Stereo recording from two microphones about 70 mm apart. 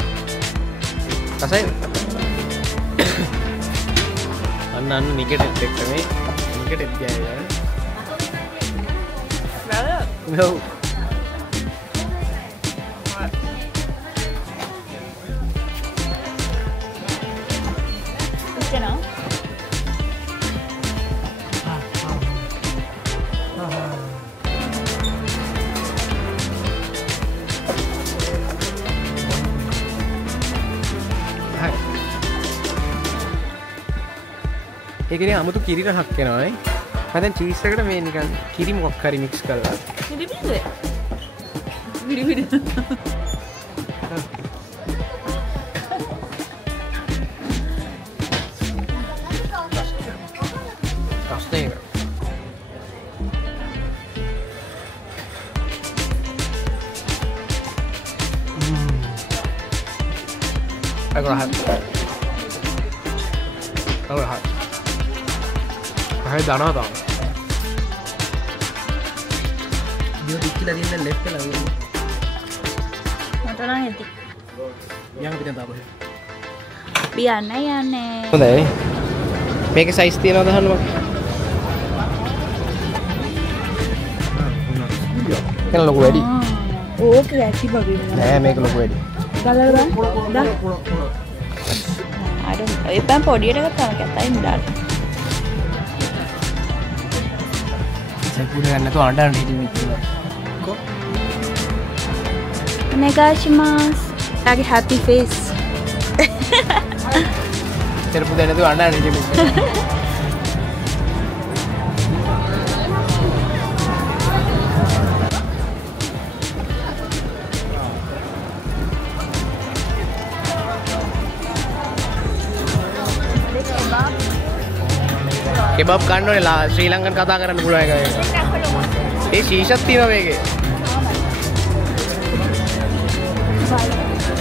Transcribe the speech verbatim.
कसं अन्न अन्न निकट कमी निकट No. What? What's dinner? ඒකනේ 아무තු කිරි රහක් වෙනවා නේ. මම දැන් චීස් එකට මේ නිකන් කිරි මොකක් හරි මික්ස් කරලා. කිරි බින්ද? කිරි බින්ද. රස්නේ. ම්ම්. I got hot. I got hot. I got hot. Dia dikira dia left lah. Macam mana itu? Yang kita tahu. Biar na ya ne. Mana? Mereka size tiada dah hanu. Kan logo ready. Oh, okay, asyik bagus. Nah, mereka logo ready. Kalau dah, dah. I don't. Ipan podi ada kata kita ini dah. Saya punya anak tu ada di sini. Kok? Onegashimasu. Lagi happy face. Saya punya anak tu ada di sini. Kebab kan ni lah, Sri Lankan kata kan nak buat apa? Eh, sisa tiada lagi.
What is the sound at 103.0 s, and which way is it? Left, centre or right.
Speech, centre.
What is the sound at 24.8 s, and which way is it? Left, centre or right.
Music, centre.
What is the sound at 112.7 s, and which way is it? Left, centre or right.
Music, centre.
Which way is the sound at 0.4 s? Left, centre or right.
Centre.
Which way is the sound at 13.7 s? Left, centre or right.
Centre.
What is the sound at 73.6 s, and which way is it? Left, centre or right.
Speech, centre.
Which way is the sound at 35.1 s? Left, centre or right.
Right.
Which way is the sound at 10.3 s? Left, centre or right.
Centre.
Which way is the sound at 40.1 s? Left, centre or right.
Centre.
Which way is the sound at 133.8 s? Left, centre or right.
Centre.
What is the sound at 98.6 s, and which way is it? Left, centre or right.
Speech, centre.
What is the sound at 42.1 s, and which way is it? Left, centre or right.
Speech, centre.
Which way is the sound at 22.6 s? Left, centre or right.
Centre.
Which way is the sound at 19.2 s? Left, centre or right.
Centre.